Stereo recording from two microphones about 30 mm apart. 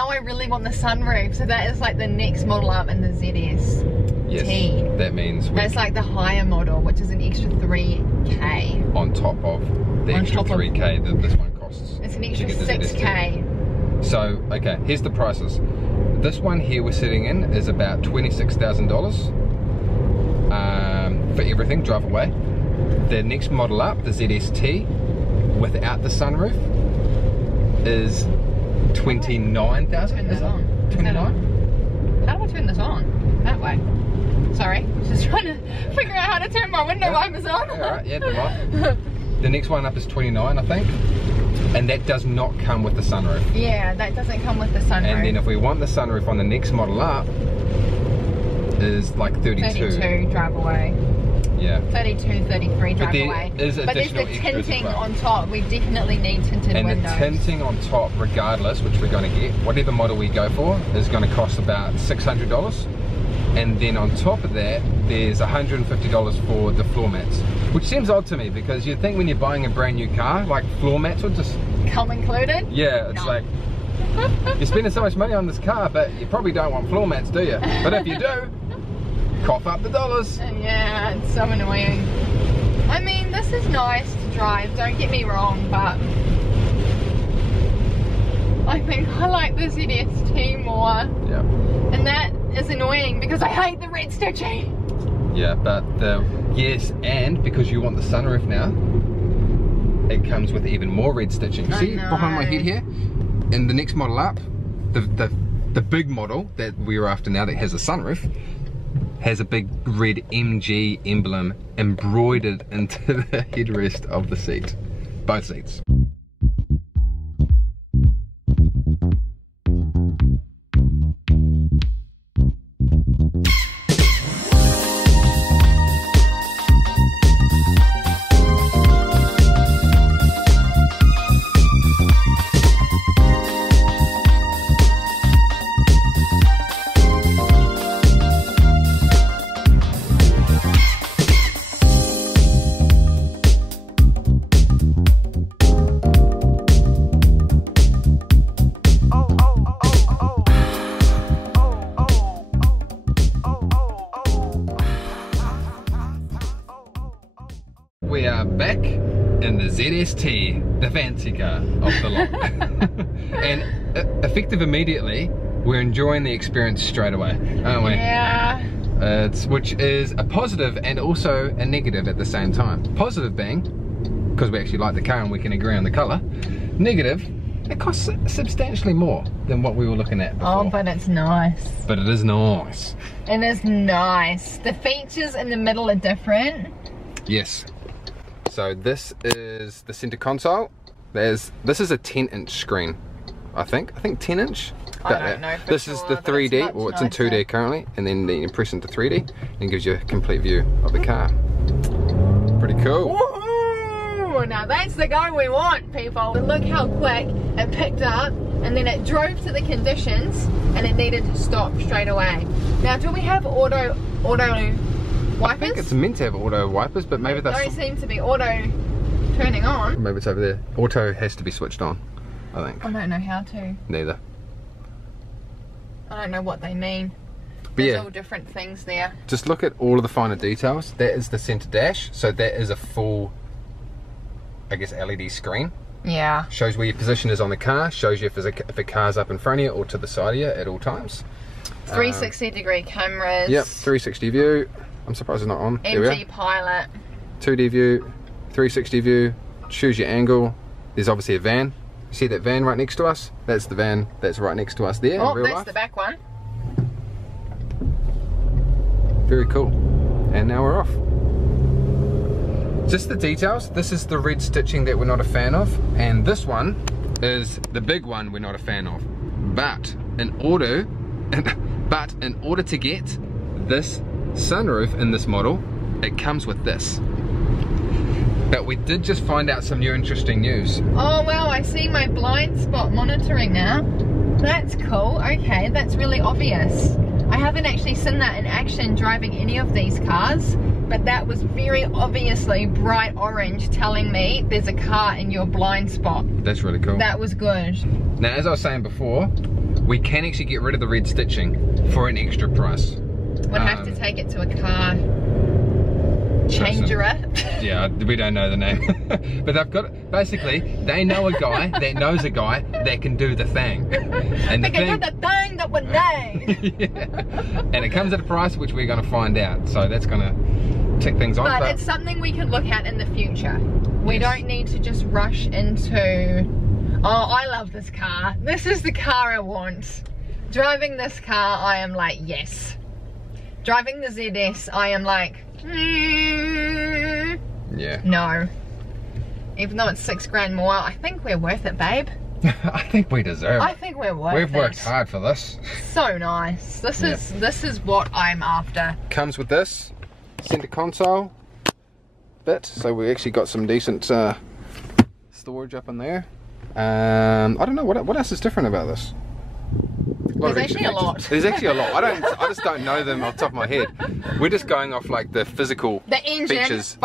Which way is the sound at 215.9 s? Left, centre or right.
Right.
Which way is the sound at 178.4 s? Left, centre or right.
Centre.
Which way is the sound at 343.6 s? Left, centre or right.
Centre.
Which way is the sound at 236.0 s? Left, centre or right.
Centre.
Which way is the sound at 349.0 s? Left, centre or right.
Right.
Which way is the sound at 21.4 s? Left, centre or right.
Centre.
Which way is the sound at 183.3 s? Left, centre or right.
Left.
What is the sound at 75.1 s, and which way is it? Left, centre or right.
Speech, centre.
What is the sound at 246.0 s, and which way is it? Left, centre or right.
A woman's voice, right.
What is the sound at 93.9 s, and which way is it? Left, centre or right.
A woman's voice, left.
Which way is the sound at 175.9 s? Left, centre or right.
Centre.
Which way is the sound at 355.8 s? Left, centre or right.
Centre.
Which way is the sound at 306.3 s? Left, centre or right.
Centre.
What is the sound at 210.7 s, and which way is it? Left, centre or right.
Speech, right.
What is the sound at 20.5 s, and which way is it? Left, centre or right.
Sheep, centre.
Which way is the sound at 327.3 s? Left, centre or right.
Left.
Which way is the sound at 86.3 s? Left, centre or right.
Centre.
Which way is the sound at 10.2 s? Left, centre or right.
Centre.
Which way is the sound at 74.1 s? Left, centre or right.
Centre.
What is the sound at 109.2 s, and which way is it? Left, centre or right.
Speech, centre.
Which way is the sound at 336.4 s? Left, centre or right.
Left.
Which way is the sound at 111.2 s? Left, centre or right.
Centre.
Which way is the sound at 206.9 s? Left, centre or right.
Centre.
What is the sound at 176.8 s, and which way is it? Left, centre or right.
Chuckle, centre.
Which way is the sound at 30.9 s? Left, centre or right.
Centre.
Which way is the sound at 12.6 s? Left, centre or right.
Centre.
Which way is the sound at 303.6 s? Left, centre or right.
Left.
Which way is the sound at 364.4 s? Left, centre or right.
Centre.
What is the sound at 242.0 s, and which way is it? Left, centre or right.
A woman's voice, right.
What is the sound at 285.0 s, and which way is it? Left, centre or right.
Speech, centre.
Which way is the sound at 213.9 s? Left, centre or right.
Centre.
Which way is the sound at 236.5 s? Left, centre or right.
Centre.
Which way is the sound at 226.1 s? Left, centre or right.
Centre.